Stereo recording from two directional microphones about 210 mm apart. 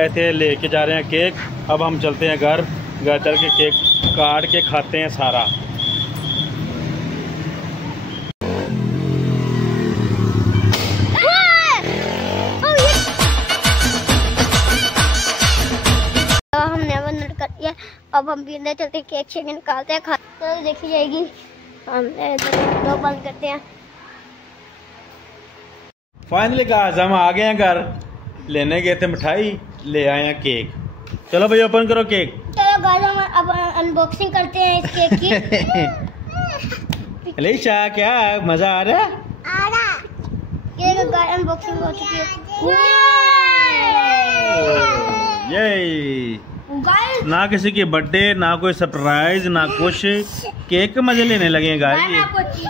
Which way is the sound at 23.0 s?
5° right (ahead or behind).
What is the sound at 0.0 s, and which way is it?
Speech, centre (ahead or behind).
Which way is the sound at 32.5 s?
25° right (ahead or behind).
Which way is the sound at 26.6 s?
20° left (ahead or behind).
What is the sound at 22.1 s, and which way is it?
Speech, 30° left (ahead or behind).